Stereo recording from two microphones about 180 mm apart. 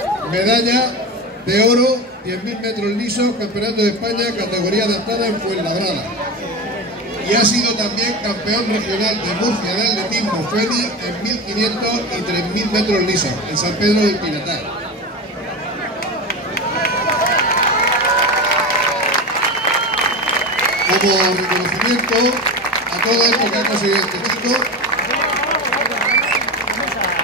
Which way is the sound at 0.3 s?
55° right (ahead or behind).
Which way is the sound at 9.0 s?
55° right (ahead or behind).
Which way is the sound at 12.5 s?
55° right (ahead or behind).